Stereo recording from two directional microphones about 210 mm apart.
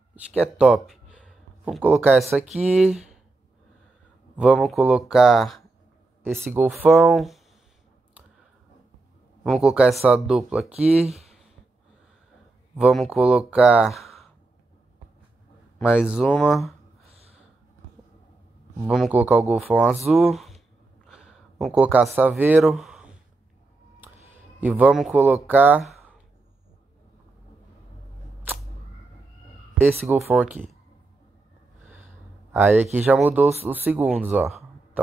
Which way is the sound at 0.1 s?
5° right (ahead or behind).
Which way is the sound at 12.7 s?
Centre (ahead or behind).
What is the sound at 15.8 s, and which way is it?
Speech, 5° right (ahead or behind).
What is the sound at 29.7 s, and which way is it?
Speech, 10° right (ahead or behind).